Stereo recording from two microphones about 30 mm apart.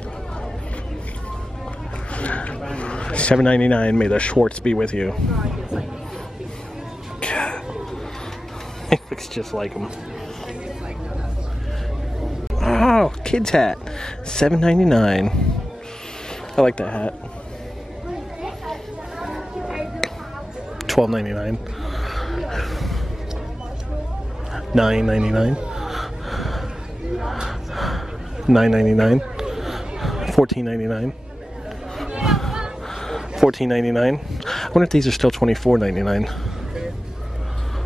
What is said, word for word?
seven ninety-nine. May the Schwartz be with you. God. It looks just like him. Oh, kid's hat. seven ninety-nine. I like that hat. twelve ninety-nine. nine ninety-nine. nine ninety-nine. fourteen ninety-nine. fourteen ninety-nine. I wonder if these are still twenty-four ninety-nine.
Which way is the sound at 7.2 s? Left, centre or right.
Left.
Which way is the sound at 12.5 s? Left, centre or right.
Centre.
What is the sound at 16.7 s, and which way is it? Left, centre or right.
Speech, left.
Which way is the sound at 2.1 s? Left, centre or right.
Left.